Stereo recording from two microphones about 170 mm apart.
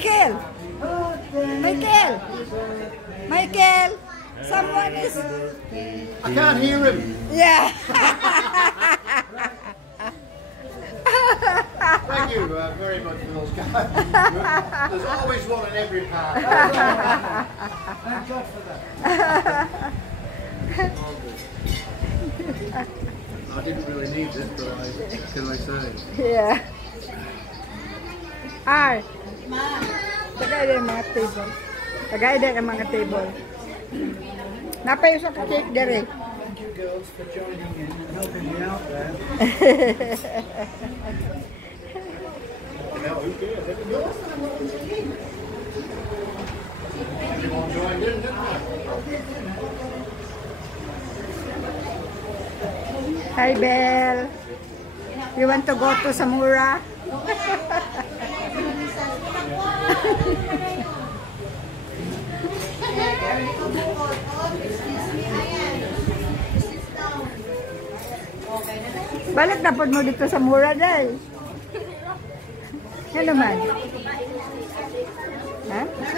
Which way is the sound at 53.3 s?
15° left (ahead or behind).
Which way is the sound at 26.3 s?
15° left (ahead or behind).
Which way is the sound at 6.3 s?
25° right (ahead or behind).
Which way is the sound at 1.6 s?
35° left (ahead or behind).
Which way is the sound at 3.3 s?
40° left (ahead or behind).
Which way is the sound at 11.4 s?
20° left (ahead or behind).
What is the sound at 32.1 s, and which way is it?
Speech, 10° left (ahead or behind).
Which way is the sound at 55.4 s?
15° left (ahead or behind).